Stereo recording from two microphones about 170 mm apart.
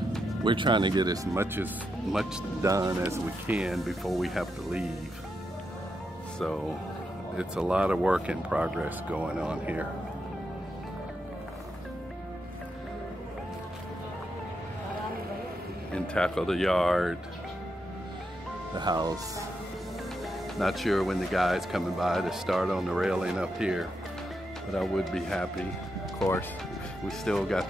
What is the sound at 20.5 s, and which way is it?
Speech, centre (ahead or behind).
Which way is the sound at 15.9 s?
5° left (ahead or behind).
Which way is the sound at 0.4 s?
30° right (ahead or behind).